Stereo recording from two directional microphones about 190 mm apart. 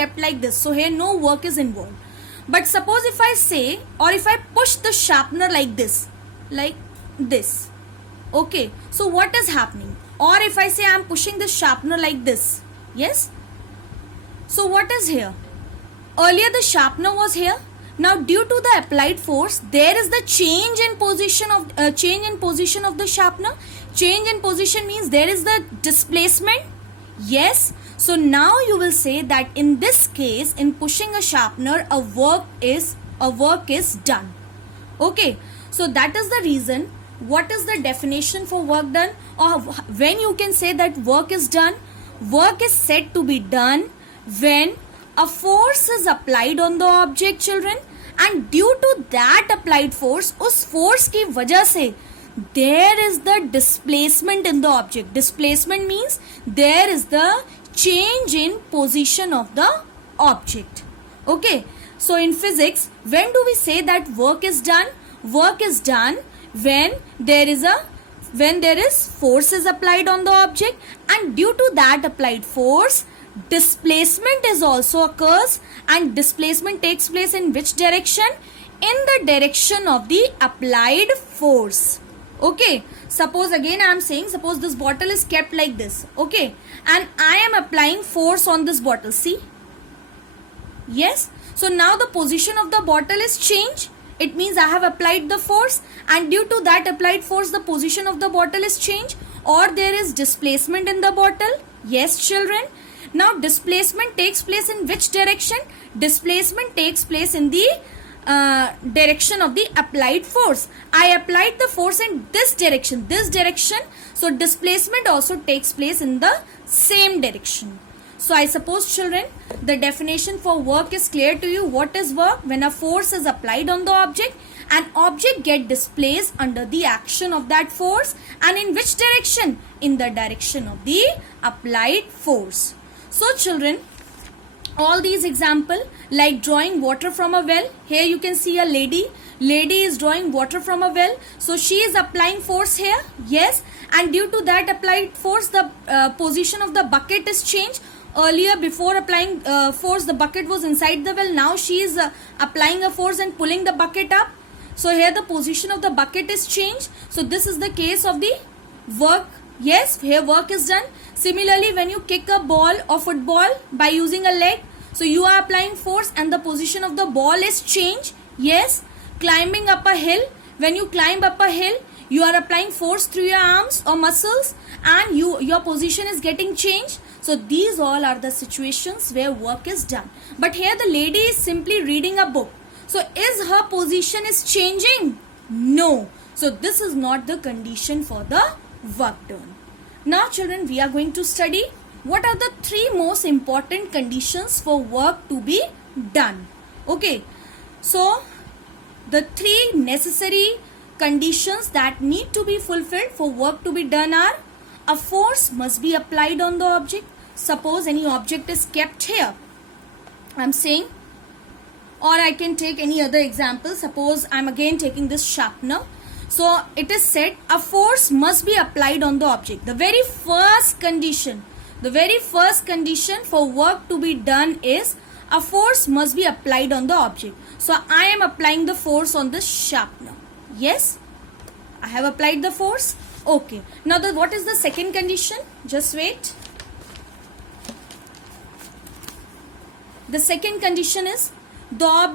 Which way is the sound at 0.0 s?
55° right (ahead or behind).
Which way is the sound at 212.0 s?
55° right (ahead or behind).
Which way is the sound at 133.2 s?
50° right (ahead or behind).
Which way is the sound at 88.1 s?
50° right (ahead or behind).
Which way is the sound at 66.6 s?
55° right (ahead or behind).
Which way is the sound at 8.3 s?
55° right (ahead or behind).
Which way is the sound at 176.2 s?
50° right (ahead or behind).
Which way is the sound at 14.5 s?
50° right (ahead or behind).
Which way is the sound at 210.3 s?
55° right (ahead or behind).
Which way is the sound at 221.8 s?
50° right (ahead or behind).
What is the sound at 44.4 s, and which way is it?
A woman's voice, 55° right (ahead or behind).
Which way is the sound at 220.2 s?
50° right (ahead or behind).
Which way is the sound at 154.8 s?
50° right (ahead or behind).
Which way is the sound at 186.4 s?
50° right (ahead or behind).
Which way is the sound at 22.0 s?
50° right (ahead or behind).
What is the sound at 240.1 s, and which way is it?
A woman's voice, 45° right (ahead or behind).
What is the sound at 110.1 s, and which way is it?
A woman's voice, 50° right (ahead or behind).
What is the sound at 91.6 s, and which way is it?
A woman's voice, 50° right (ahead or behind).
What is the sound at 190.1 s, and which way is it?
A woman's voice, 50° right (ahead or behind).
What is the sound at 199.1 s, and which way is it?
A woman's voice, 50° right (ahead or behind).